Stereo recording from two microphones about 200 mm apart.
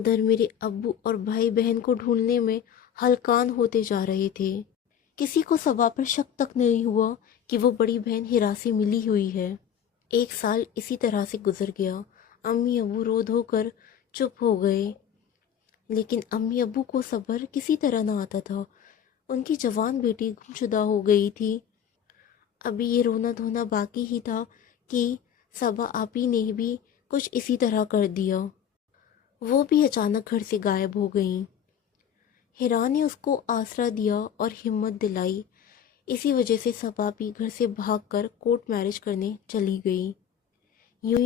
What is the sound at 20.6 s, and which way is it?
A woman's voice, 40° left (ahead or behind).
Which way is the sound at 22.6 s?
45° left (ahead or behind).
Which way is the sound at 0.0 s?
50° left (ahead or behind).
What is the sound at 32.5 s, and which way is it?
A woman's voice, 45° left (ahead or behind).